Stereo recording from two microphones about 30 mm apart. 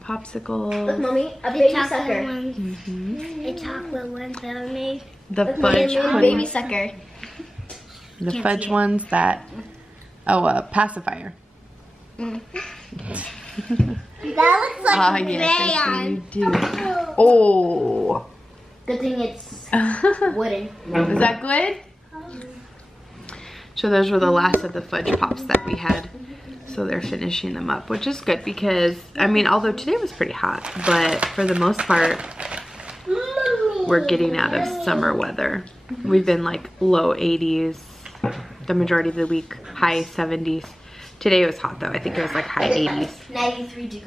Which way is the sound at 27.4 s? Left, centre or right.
Centre.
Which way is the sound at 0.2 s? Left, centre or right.
Left.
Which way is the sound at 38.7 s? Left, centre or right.
Centre.